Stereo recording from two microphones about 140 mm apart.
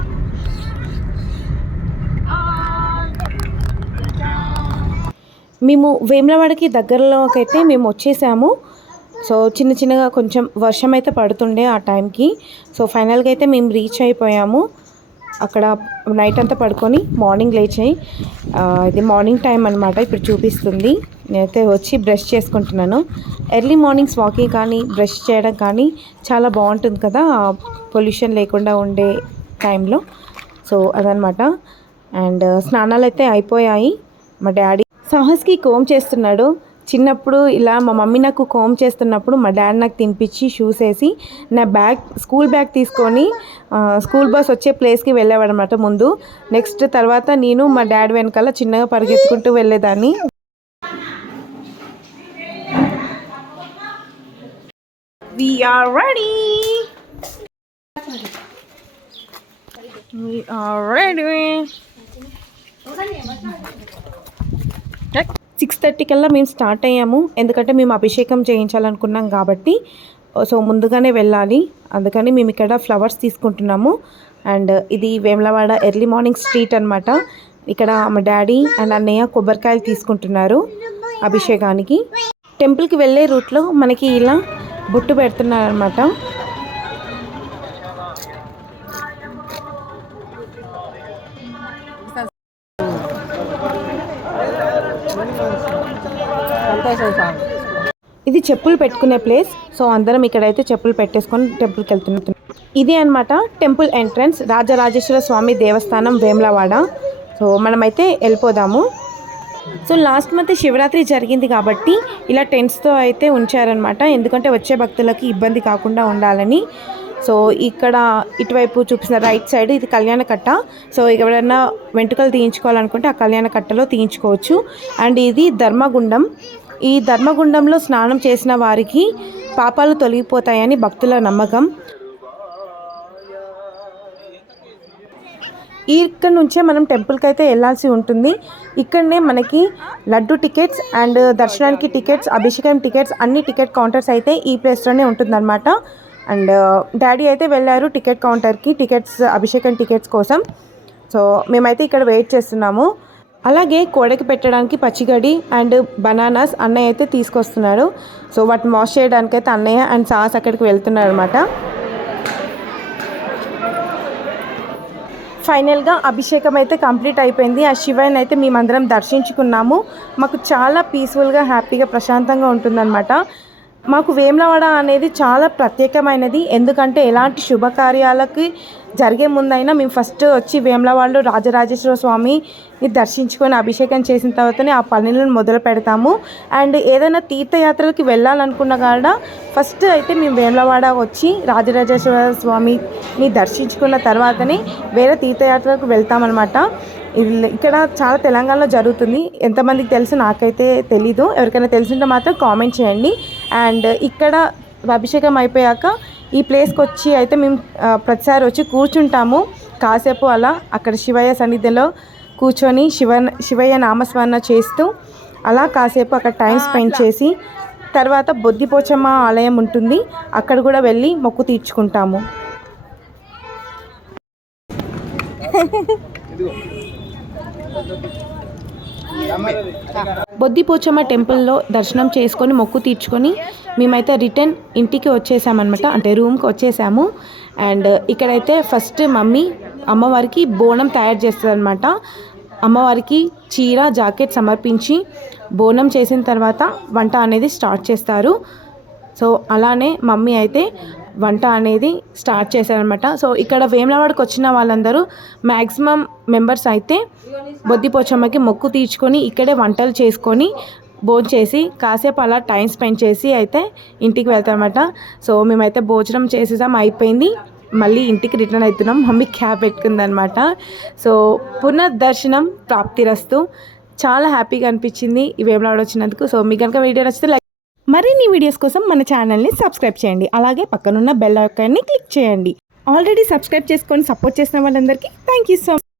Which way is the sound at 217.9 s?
10° right (ahead or behind).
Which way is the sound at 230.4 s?
40° right (ahead or behind).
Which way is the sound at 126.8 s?
30° right (ahead or behind).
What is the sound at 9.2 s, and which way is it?
Speech, 40° right (ahead or behind).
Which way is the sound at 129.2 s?
30° right (ahead or behind).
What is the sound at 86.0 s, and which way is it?
Speech, centre (ahead or behind).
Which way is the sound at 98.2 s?
45° right (ahead or behind).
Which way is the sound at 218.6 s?
20° right (ahead or behind).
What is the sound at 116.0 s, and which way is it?
A woman's voice, 45° right (ahead or behind).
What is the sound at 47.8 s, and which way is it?
Speech, 45° right (ahead or behind).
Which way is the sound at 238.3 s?
35° right (ahead or behind).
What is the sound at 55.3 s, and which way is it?
A child's voice, 10° left (ahead or behind).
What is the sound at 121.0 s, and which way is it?
Speech, 55° right (ahead or behind).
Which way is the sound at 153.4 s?
45° right (ahead or behind).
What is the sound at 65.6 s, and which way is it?
Speech, 60° right (ahead or behind).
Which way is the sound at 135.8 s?
30° right (ahead or behind).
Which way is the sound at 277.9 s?
70° right (ahead or behind).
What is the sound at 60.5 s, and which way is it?
Speech, centre (ahead or behind).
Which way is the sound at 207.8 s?
20° right (ahead or behind).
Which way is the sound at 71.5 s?
45° right (ahead or behind).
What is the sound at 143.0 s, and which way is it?
Speech, 15° right (ahead or behind).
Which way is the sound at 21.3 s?
45° right (ahead or behind).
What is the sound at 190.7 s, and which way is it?
A woman's voice, 15° right (ahead or behind).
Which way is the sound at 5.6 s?
45° right (ahead or behind).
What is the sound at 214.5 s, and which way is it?
A woman's voice, 10° right (ahead or behind).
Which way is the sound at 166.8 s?
15° right (ahead or behind).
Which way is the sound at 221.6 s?
20° right (ahead or behind).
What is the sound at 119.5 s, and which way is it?
A woman's voice, 35° right (ahead or behind).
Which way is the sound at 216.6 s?
20° left (ahead or behind).